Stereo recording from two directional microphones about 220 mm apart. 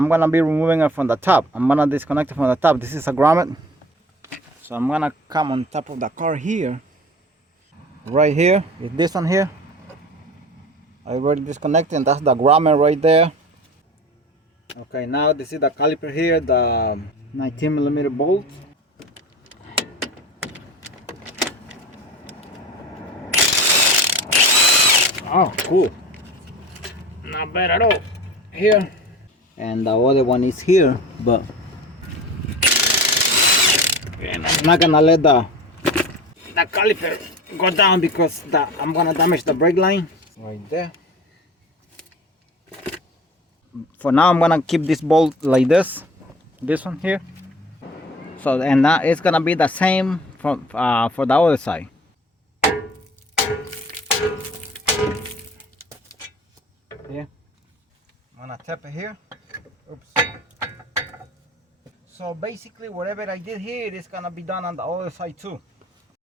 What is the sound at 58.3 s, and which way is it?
Speech, 30° right (ahead or behind).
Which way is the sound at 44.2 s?
5° left (ahead or behind).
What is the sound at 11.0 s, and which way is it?
Speech, 30° right (ahead or behind).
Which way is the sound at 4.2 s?
10° right (ahead or behind).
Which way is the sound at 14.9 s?
45° left (ahead or behind).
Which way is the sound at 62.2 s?
30° right (ahead or behind).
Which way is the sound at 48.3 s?
5° left (ahead or behind).